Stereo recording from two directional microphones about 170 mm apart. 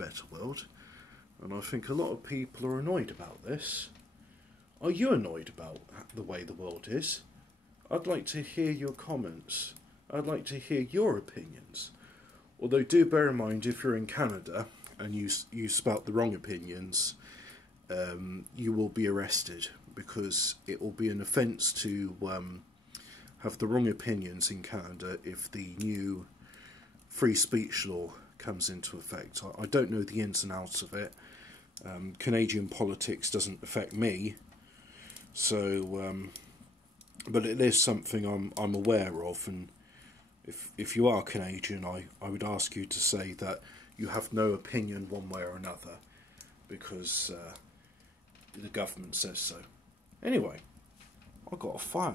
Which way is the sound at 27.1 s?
20° right (ahead or behind).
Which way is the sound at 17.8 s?
20° right (ahead or behind).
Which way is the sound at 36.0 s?
15° right (ahead or behind).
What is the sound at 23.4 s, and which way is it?
Speech, 20° right (ahead or behind).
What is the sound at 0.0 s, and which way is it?
Speech, 20° right (ahead or behind).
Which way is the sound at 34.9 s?
15° right (ahead or behind).